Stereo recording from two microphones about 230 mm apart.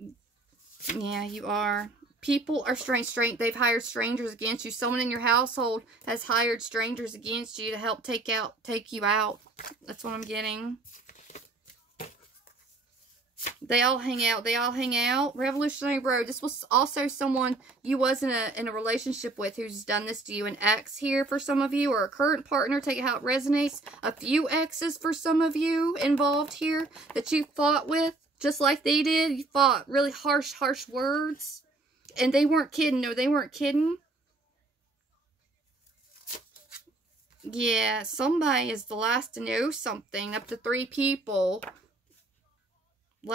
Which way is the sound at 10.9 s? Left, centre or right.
Left.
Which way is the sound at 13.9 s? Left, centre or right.
Centre.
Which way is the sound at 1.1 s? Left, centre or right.
Centre.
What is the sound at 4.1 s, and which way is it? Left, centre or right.
Speech, centre.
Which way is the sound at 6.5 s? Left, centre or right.
Centre.